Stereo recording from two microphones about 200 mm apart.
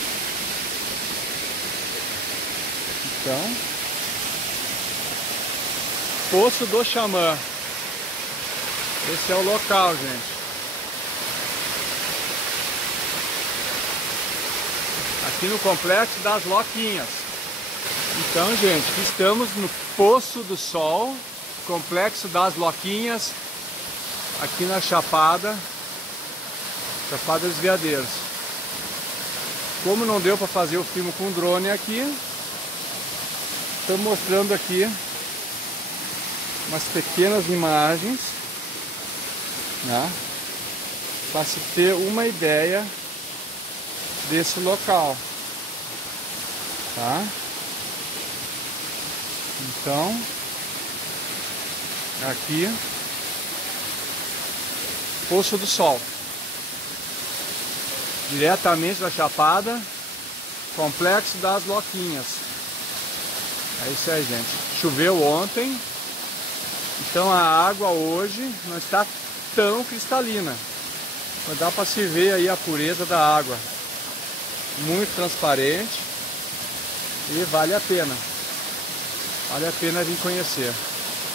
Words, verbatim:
Então, Poço do Xamã. Esse é o local, gente. Aqui no Complexo das Loquinhas. Então, gente, estamos no Poço do Sol, Complexo das Loquinhas, aqui na Chapada, Chapada dos Veadeiros. Como não deu para fazer o filme com drone aqui, estamos mostrando aqui umas pequenas imagens, né, para se ter uma ideia desse local, tá? Então, aqui, Poço do Sol, diretamente da Chapada, Complexo das Loquinhas. É isso aí, gente. Choveu ontem, então a água hoje não está tão cristalina, mas dá para se ver aí a pureza da água, muito transparente, e vale a pena, vale a pena vir conhecer.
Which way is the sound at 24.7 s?
5° left (ahead or behind).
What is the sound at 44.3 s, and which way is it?
Speech, 15° right (ahead or behind).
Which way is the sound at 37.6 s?
10° right (ahead or behind).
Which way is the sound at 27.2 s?
5° left (ahead or behind).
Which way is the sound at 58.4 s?
5° left (ahead or behind).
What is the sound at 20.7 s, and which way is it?
Speech, centre (ahead or behind).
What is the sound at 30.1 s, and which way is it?
Speech, centre (ahead or behind).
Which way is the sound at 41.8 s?
15° right (ahead or behind).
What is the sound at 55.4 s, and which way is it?
Speech, centre (ahead or behind).